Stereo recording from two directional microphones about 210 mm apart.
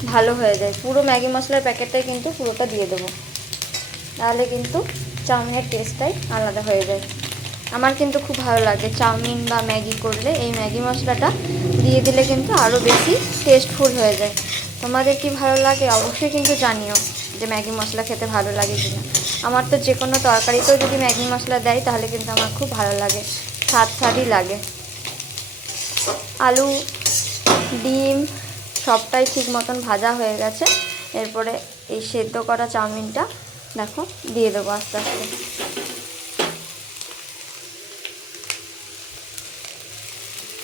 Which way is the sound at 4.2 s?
15° left (ahead or behind).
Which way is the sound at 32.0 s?
Centre (ahead or behind).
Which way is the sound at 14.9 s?
5° left (ahead or behind).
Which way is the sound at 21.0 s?
5° left (ahead or behind).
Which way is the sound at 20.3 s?
10° left (ahead or behind).